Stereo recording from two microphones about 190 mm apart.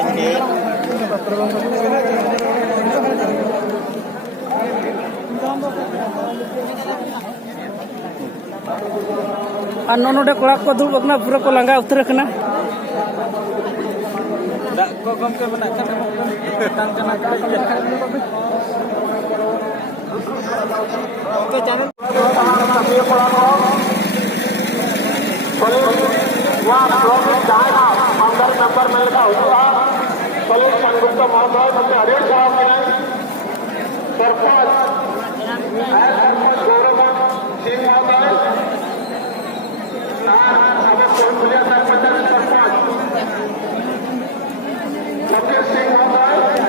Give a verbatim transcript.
और नोडे कोड़ा को दुब अपना पूरा को लंगा उतर रखना को गम के बना कर तंग करना ओके चैनल वहाँ ब्लॉक में जाएगा अंदर नंबर मिलेगा हुआ पुलिस संगठन महोदय मुझे हरीश साहब ने सरपंच गौरव सिंह महोदय सरपंच सरपंच फकीर सिंह महोदय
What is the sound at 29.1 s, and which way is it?
Speech, 35° left (ahead or behind).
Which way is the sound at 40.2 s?
65° left (ahead or behind).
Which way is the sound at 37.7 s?
60° left (ahead or behind).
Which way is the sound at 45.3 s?
65° left (ahead or behind).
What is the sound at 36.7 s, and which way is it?
Music, 55° left (ahead or behind).